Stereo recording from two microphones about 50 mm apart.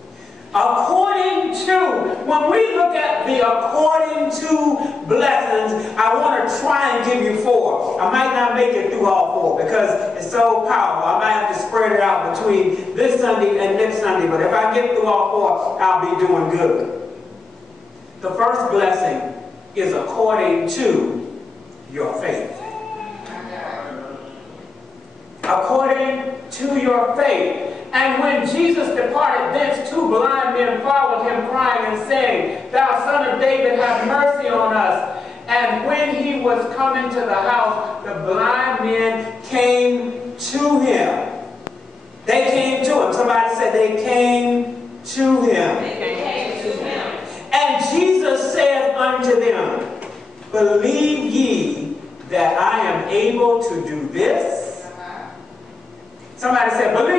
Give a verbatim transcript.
According to, when we look at the according to blessings, I want to try and give you four. I might not make it through all four because it's so powerful. I might have to spread it out between this Sunday and next Sunday, but if I get through all four, I'll be doing good. The first blessing is according to your faith. According to your faith. And when Jesus departed thence, two blind men followed him, crying and saying, Thou son of David, have mercy on us. And when he was coming to the house, the blind men came to him. They came to him. Somebody said they came to him. They came to him. And Jesus said unto them, Believe ye that I am able to do this? Somebody said, believe.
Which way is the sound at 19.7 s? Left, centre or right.
Centre.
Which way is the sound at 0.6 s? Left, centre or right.
Centre.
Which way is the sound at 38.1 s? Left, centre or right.
Centre.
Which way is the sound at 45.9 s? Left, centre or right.
Right.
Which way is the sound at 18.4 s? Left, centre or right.
Centre.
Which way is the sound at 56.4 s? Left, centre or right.
Centre.